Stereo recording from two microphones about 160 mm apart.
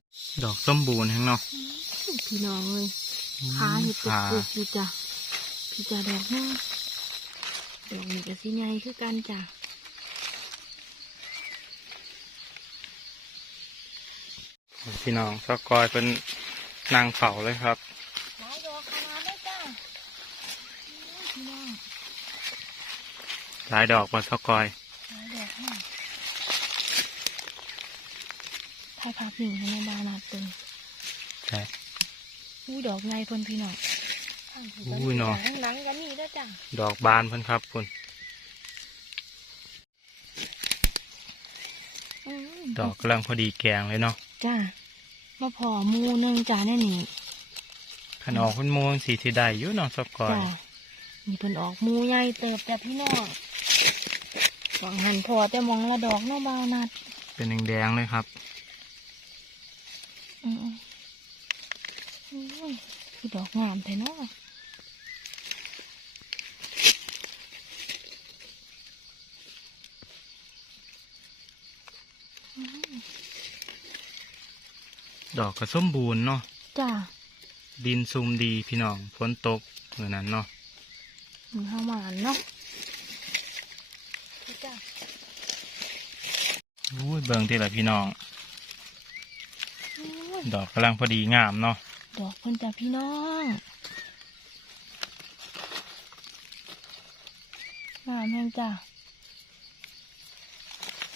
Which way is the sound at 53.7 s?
70° right (ahead or behind).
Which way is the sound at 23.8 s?
5° right (ahead or behind).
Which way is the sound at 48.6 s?
Centre (ahead or behind).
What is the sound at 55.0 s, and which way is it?
Speech, 50° right (ahead or behind).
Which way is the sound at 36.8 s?
10° left (ahead or behind).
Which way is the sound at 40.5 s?
90° right.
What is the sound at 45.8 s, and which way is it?
Speech, 35° right (ahead or behind).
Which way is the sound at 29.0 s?
40° right (ahead or behind).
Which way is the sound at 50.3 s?
50° right (ahead or behind).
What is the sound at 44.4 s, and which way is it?
Speech, 50° right (ahead or behind).